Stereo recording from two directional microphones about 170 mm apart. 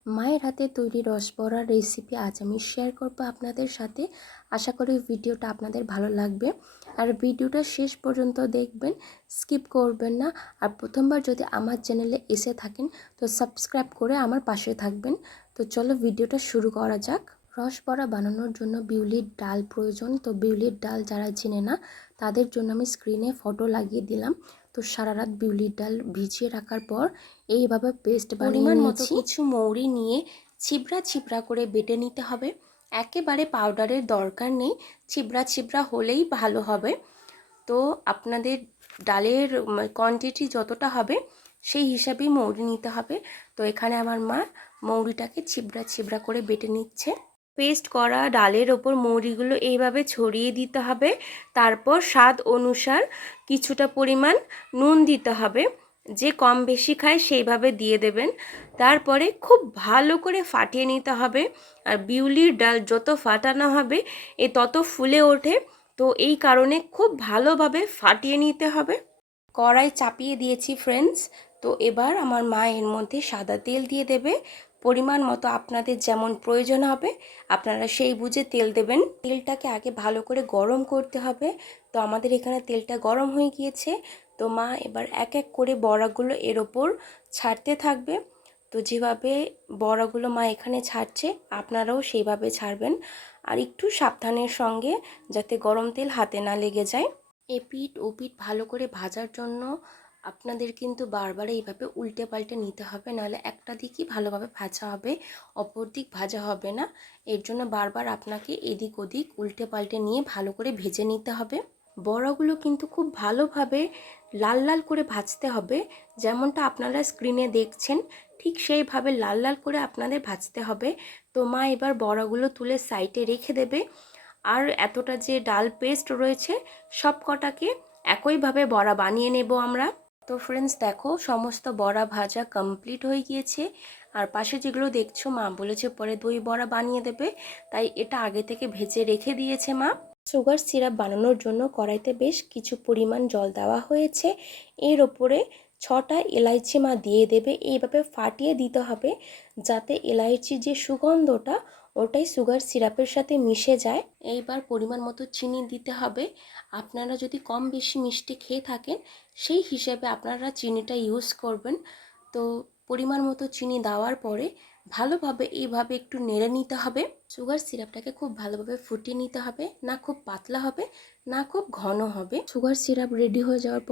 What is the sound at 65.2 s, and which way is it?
Speech, 10° left (ahead or behind).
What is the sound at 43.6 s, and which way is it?
Speech, 15° left (ahead or behind).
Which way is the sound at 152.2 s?
15° left (ahead or behind).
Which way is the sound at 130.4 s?
15° left (ahead or behind).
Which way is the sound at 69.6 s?
25° left (ahead or behind).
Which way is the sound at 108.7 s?
15° left (ahead or behind).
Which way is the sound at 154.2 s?
30° left (ahead or behind).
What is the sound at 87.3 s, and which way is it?
A woman's voice, 20° left (ahead or behind).